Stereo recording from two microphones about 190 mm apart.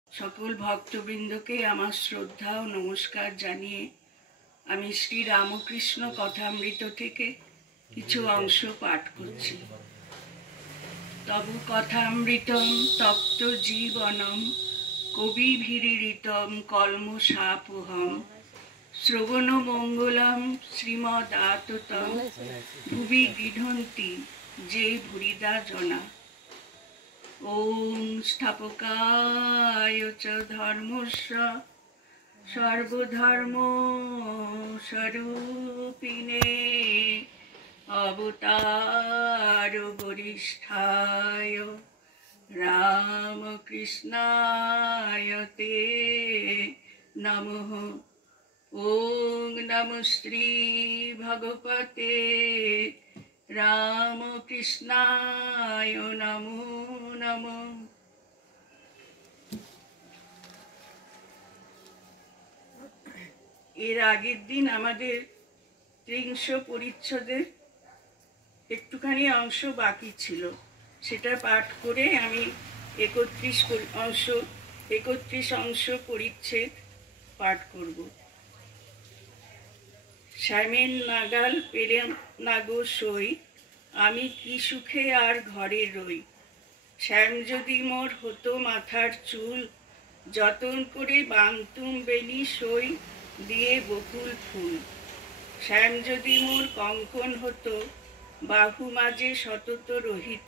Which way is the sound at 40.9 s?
60° left (ahead or behind).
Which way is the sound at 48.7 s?
60° left (ahead or behind).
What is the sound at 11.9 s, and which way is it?
Speech, 50° left (ahead or behind).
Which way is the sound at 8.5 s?
50° left (ahead or behind).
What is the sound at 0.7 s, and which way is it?
Speech, 45° left (ahead or behind).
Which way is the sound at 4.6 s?
45° left (ahead or behind).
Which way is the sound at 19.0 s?
45° left (ahead or behind).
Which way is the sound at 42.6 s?
55° left (ahead or behind).